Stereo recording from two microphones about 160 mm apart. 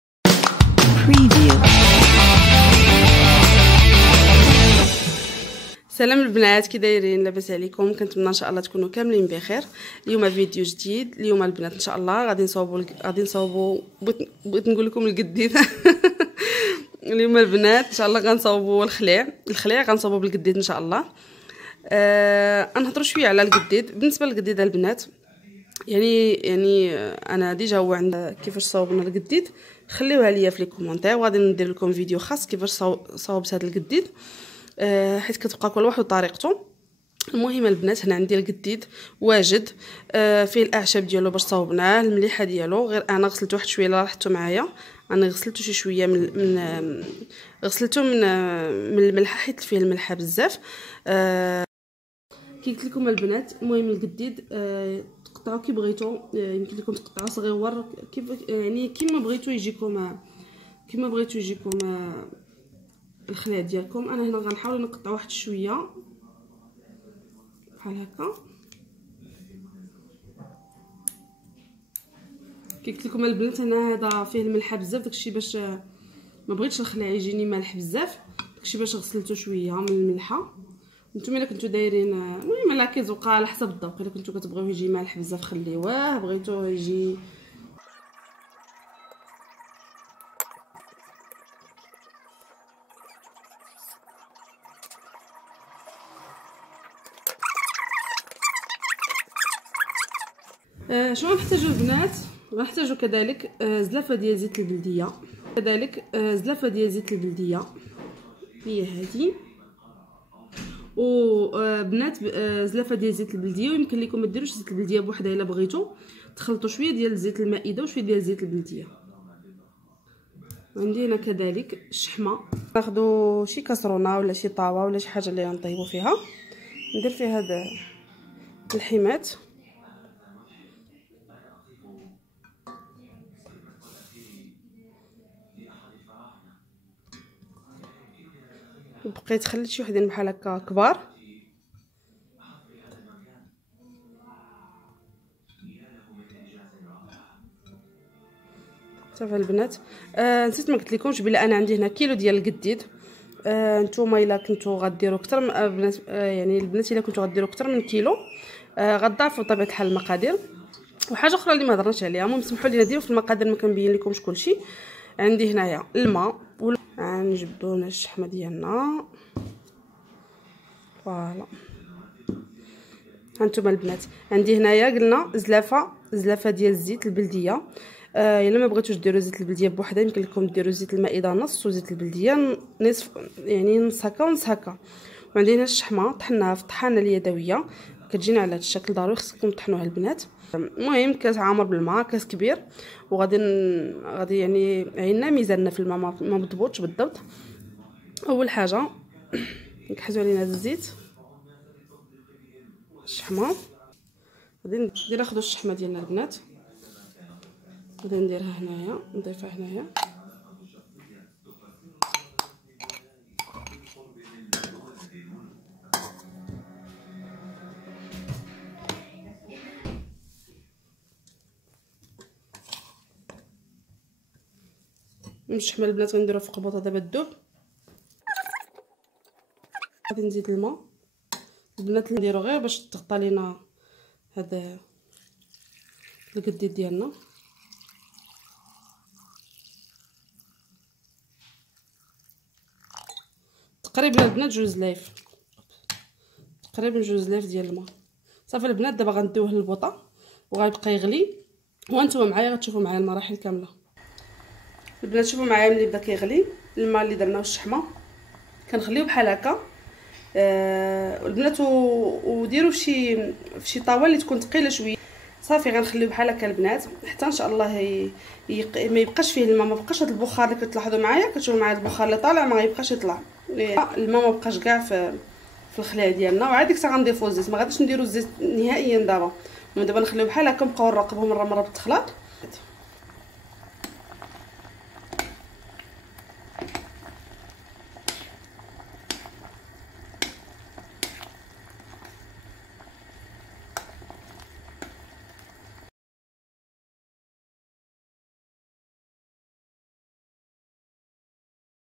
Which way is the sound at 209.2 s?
35° right (ahead or behind).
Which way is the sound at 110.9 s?
40° right (ahead or behind).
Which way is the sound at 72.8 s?
40° right (ahead or behind).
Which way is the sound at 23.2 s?
Centre (ahead or behind).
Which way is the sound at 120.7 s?
45° right (ahead or behind).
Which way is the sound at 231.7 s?
40° right (ahead or behind).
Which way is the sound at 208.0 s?
40° right (ahead or behind).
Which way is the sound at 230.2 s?
40° right (ahead or behind).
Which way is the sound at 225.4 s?
55° right (ahead or behind).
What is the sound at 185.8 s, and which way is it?
Speech, 5° left (ahead or behind).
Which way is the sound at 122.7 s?
10° left (ahead or behind).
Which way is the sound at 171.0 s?
10° left (ahead or behind).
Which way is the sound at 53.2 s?
30° right (ahead or behind).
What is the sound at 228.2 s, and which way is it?
Dog, 10° right (ahead or behind).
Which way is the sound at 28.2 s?
15° right (ahead or behind).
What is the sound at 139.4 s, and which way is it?
Speech, 5° left (ahead or behind).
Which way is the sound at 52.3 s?
30° right (ahead or behind).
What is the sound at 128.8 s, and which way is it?
Speech, 5° left (ahead or behind).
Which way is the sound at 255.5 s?
Centre (ahead or behind).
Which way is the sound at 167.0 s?
20° left (ahead or behind).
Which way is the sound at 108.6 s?
40° right (ahead or behind).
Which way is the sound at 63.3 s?
40° right (ahead or behind).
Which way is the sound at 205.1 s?
45° right (ahead or behind).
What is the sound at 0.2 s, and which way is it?
Music, centre (ahead or behind).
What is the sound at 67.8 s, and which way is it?
Speech, 40° right (ahead or behind).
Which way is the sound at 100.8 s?
40° right (ahead or behind).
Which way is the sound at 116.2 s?
40° right (ahead or behind).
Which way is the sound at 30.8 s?
Centre (ahead or behind).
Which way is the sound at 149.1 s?
5° left (ahead or behind).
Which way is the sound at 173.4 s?
5° left (ahead or behind).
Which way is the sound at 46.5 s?
Centre (ahead or behind).